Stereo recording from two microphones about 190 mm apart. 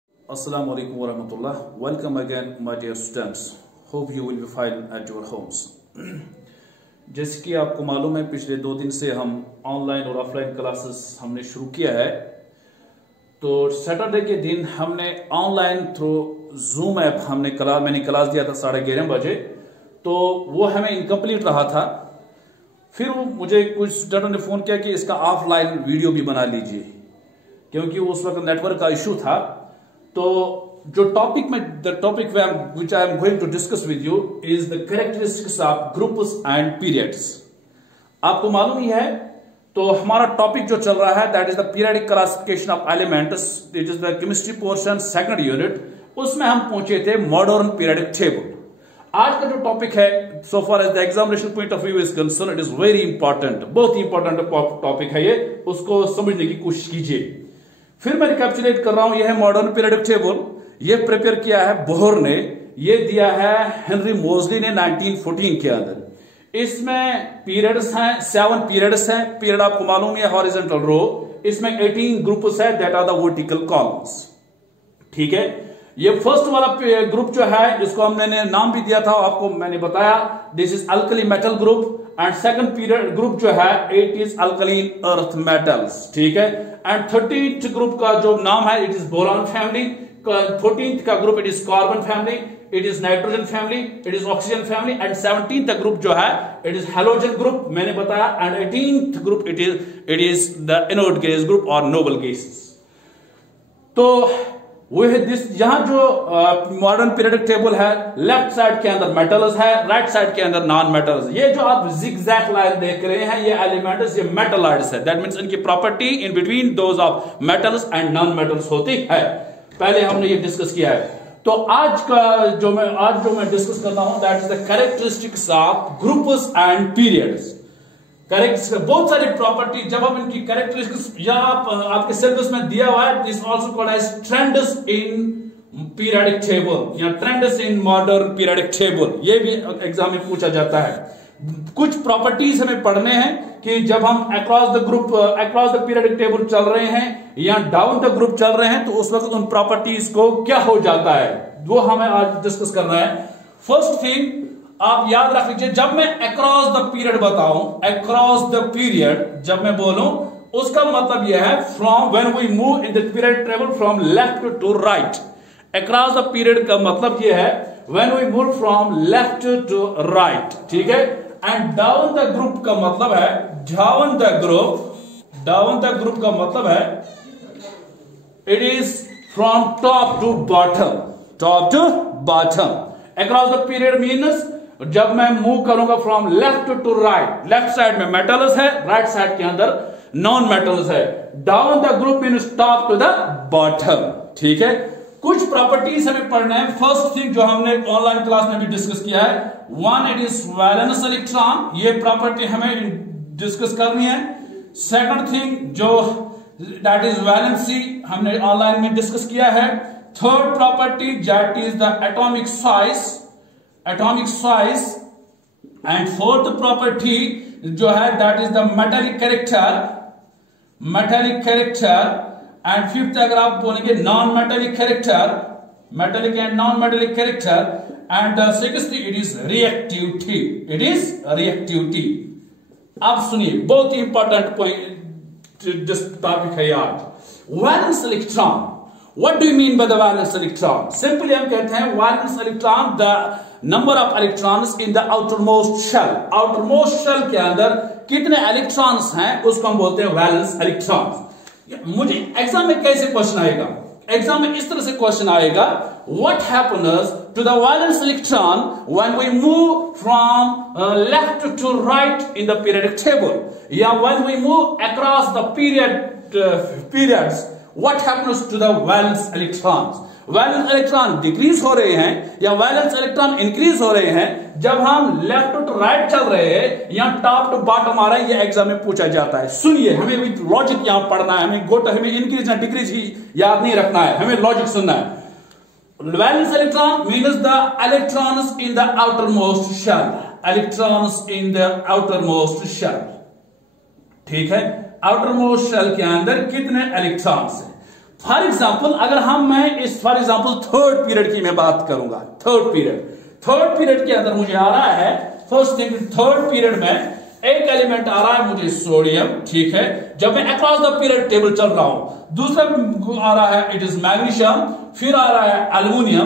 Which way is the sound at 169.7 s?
10° left (ahead or behind).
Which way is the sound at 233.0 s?
25° right (ahead or behind).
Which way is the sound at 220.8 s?
25° right (ahead or behind).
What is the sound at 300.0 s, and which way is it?
A man's voice, 15° right (ahead or behind).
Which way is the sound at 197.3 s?
35° right (ahead or behind).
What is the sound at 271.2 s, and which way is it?
A man's voice, 20° right (ahead or behind).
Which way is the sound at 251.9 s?
15° right (ahead or behind).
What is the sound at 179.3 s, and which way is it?
A man's voice, 10° right (ahead or behind).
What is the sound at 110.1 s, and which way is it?
A man's voice, 5° left (ahead or behind).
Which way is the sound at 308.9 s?
25° right (ahead or behind).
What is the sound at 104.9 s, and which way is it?
A man's voice, 10° right (ahead or behind).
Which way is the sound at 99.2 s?
5° left (ahead or behind).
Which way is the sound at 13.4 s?
15° right (ahead or behind).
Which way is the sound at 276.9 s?
10° right (ahead or behind).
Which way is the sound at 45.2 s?
10° right (ahead or behind).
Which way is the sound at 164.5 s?
5° left (ahead or behind).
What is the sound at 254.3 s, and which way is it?
A man's voice, 20° right (ahead or behind).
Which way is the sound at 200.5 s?
25° right (ahead or behind).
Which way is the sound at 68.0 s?
10° right (ahead or behind).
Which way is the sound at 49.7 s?
15° right (ahead or behind).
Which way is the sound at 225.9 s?
20° right (ahead or behind).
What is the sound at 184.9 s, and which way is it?
A man's voice, 10° right (ahead or behind).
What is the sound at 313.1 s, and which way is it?
A man's voice, 20° right (ahead or behind).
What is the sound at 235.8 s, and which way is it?
A man's voice, 15° right (ahead or behind).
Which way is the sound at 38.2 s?
10° right (ahead or behind).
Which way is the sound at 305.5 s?
20° right (ahead or behind).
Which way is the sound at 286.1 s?
15° right (ahead or behind).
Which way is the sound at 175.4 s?
20° right (ahead or behind).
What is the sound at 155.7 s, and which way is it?
A man's voice, 30° right (ahead or behind).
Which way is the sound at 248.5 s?
25° right (ahead or behind).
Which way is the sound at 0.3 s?
15° right (ahead or behind).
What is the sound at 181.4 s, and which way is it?
A man's voice, 20° right (ahead or behind).